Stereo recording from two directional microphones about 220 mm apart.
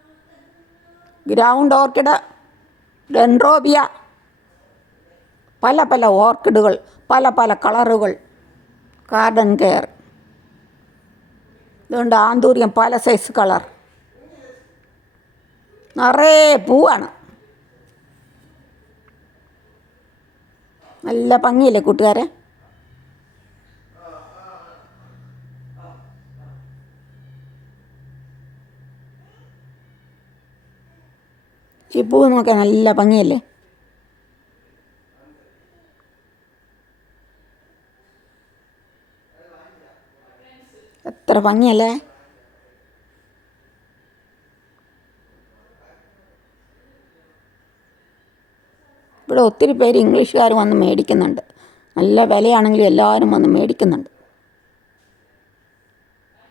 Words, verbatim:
Ground orchid, ഡെൻഡ്രോബിയ, പല പല ഓർക്കിഡുകൾ, പല പല കളറുകൾ. Garden care. ഇതുകൊണ്ട് ആന്തൂര്യം പല സൈസ് കളർ, നിറയെ പൂവാണ്. നല്ല ഭംഗിയില്ലേ കൂട്ടുകാരെ? ഈ പൂ നോക്കാൻ നല്ല ഭംഗിയല്ലേ? എത്ര ഭംഗിയല്ലേ? ഇവിടെ ഒത്തിരി പേര് ഇംഗ്ലീഷുകാർ വന്ന് മേടിക്കുന്നുണ്ട്. നല്ല വിലയാണെങ്കിലും എല്ലാവരും വന്ന് മേടിക്കുന്നുണ്ട്.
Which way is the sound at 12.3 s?
25° left (ahead or behind).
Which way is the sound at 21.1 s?
15° left (ahead or behind).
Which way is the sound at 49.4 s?
30° left (ahead or behind).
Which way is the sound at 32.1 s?
30° left (ahead or behind).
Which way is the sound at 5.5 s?
10° left (ahead or behind).